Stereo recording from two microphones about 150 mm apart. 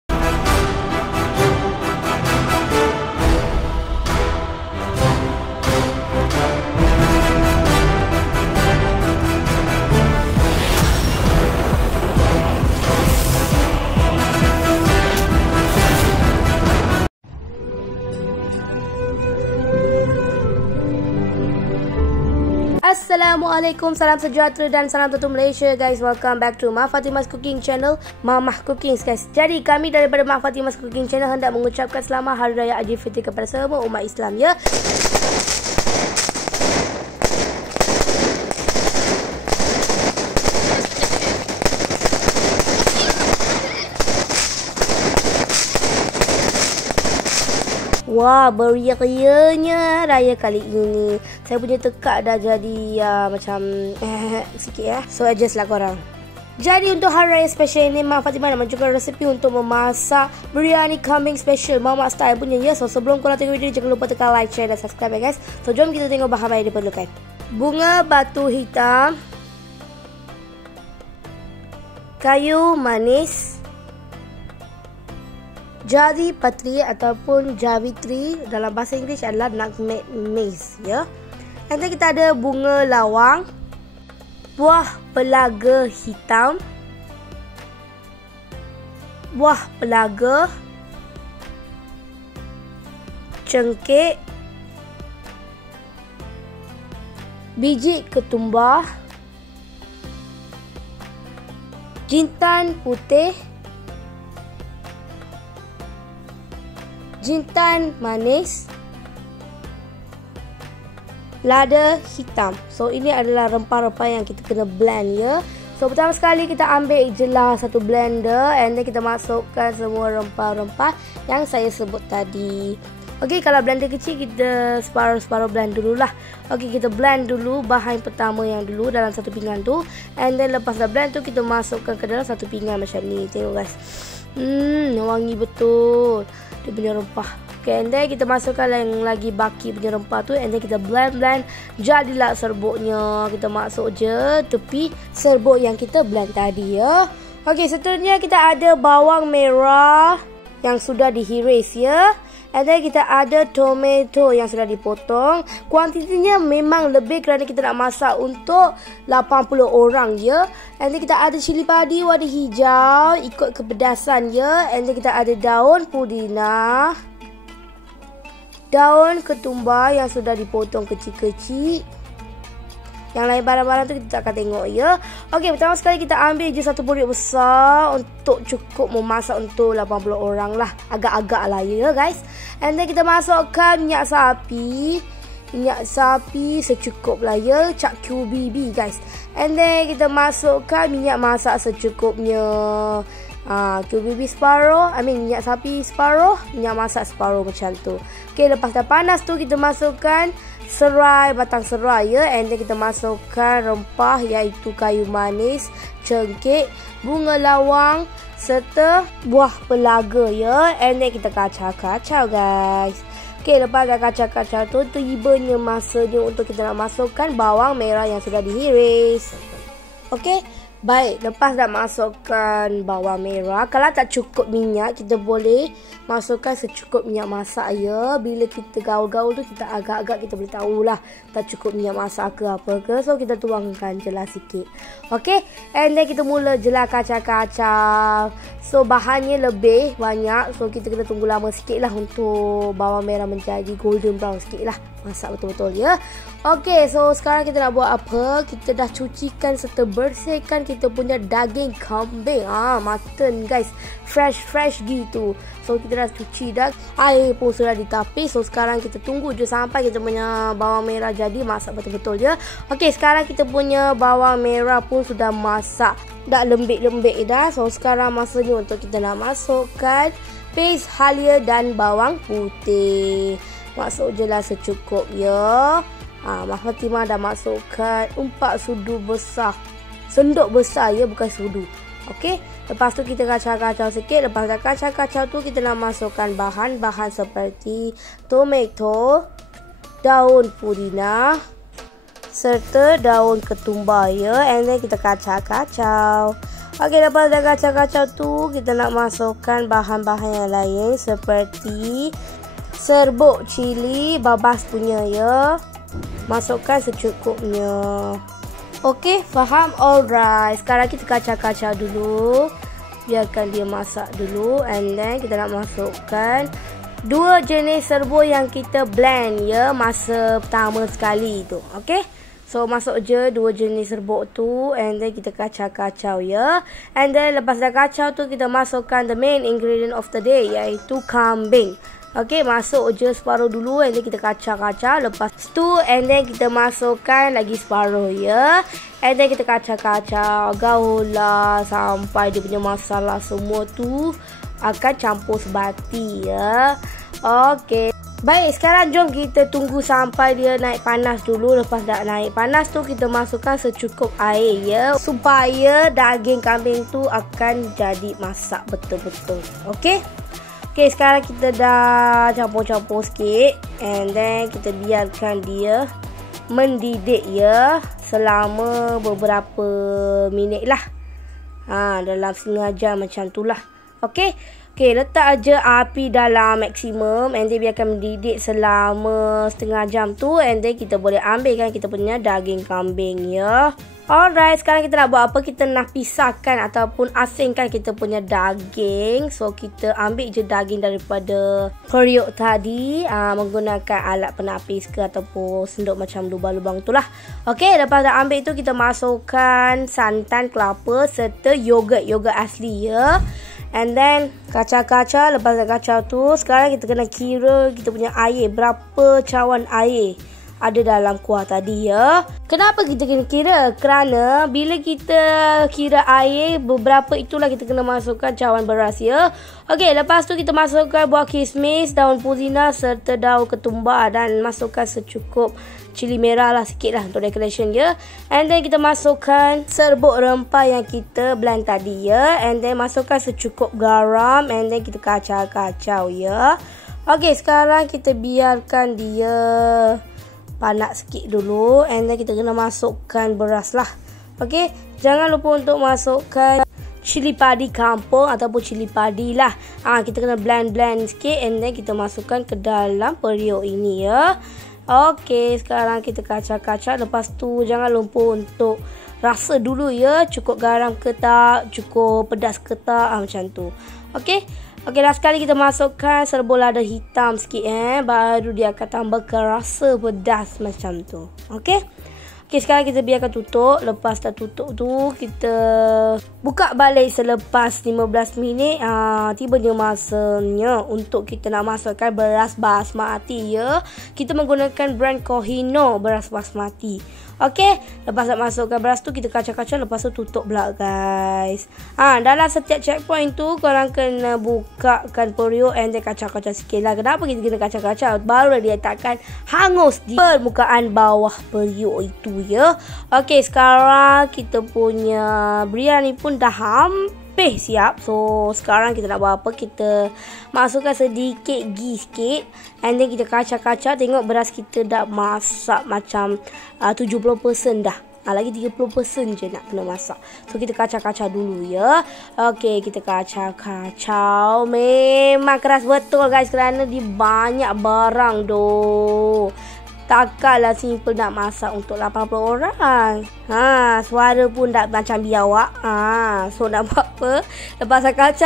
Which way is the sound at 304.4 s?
20° left (ahead or behind).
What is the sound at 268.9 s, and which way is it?
Speech, 35° left (ahead or behind).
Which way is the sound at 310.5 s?
Centre (ahead or behind).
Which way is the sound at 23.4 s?
25° left (ahead or behind).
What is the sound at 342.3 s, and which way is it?
Speech, 5° left (ahead or behind).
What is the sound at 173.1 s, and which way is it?
A woman's voice, 20° left (ahead or behind).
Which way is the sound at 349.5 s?
5° left (ahead or behind).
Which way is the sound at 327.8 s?
10° left (ahead or behind).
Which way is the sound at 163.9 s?
25° left (ahead or behind).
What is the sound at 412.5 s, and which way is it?
A woman's voice, 25° left (ahead or behind).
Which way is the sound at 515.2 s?
10° left (ahead or behind).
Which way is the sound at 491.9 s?
10° left (ahead or behind).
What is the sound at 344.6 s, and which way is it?
A woman's voice, 15° left (ahead or behind).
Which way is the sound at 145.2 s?
30° left (ahead or behind).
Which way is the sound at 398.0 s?
5° left (ahead or behind).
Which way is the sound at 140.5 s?
10° left (ahead or behind).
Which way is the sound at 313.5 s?
Centre (ahead or behind).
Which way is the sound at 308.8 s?
25° left (ahead or behind).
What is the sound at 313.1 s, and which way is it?
Speech, 10° left (ahead or behind).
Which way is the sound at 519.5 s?
10° left (ahead or behind).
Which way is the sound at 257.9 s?
20° left (ahead or behind).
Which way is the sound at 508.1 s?
Centre (ahead or behind).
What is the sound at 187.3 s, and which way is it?
A woman's voice, 20° left (ahead or behind).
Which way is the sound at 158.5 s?
20° left (ahead or behind).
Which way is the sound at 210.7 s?
10° left (ahead or behind).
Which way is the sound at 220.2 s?
25° left (ahead or behind).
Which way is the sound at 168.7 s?
15° left (ahead or behind).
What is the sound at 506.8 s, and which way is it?
A woman's voice, 5° right (ahead or behind).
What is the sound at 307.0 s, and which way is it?
Speech, centre (ahead or behind).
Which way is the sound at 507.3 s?
10° left (ahead or behind).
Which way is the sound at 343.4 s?
Centre (ahead or behind).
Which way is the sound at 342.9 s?
20° left (ahead or behind).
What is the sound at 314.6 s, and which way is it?
Speech, 20° left (ahead or behind).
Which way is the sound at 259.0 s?
10° left (ahead or behind).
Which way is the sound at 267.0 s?
30° left (ahead or behind).